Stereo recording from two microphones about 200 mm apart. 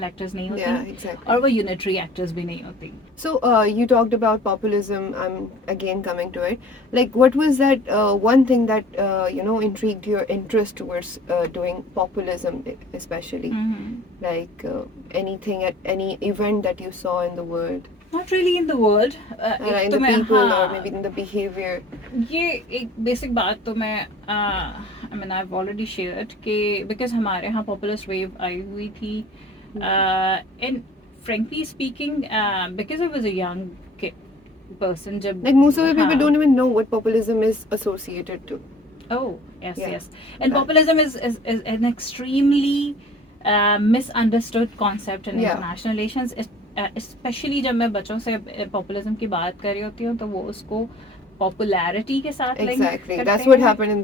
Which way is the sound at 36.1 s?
5° right (ahead or behind).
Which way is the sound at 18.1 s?
35° left (ahead or behind).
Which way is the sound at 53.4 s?
5° right (ahead or behind).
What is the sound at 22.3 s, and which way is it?
Speech, 30° left (ahead or behind).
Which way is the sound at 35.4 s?
10° right (ahead or behind).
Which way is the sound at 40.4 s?
30° left (ahead or behind).